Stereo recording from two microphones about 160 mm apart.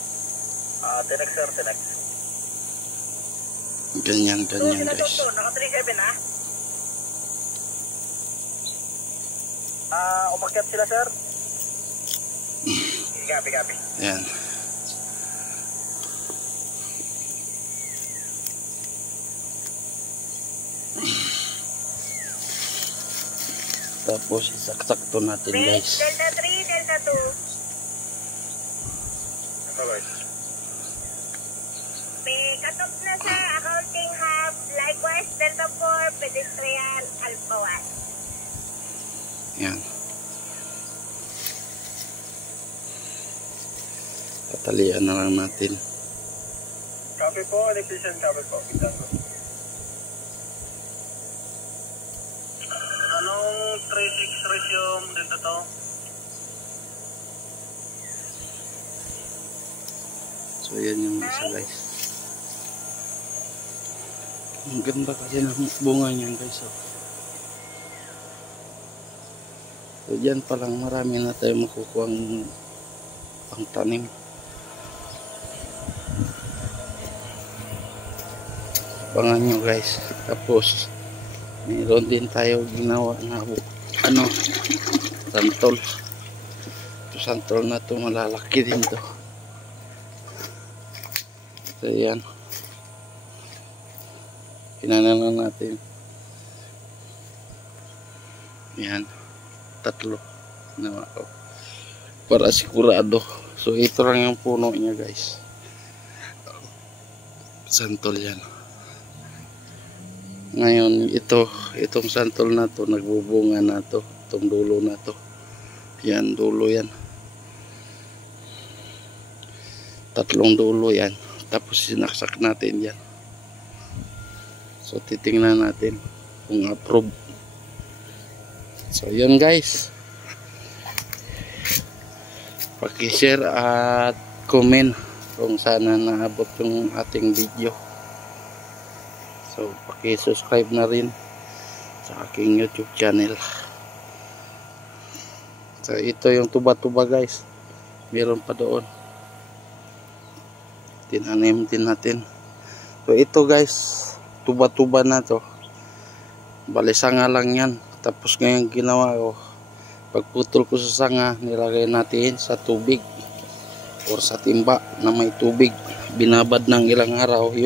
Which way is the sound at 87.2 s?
5° right (ahead or behind).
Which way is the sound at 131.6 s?
75° left (ahead or behind).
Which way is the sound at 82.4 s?
15° right (ahead or behind).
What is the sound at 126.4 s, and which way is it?
A man's voice, 30° right (ahead or behind).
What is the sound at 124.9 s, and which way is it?
Speech, 30° right (ahead or behind).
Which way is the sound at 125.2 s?
15° right (ahead or behind).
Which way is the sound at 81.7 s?
30° right (ahead or behind).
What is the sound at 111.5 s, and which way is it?
Speech, 5° left (ahead or behind).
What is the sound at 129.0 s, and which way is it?
Speech, 35° right (ahead or behind).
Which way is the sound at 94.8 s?
30° right (ahead or behind).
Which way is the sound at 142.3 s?
15° right (ahead or behind).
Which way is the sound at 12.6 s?
55° right (ahead or behind).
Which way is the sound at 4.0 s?
20° right (ahead or behind).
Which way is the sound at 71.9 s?
20° right (ahead or behind).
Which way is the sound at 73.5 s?
15° right (ahead or behind).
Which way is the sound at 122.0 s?
Centre (ahead or behind).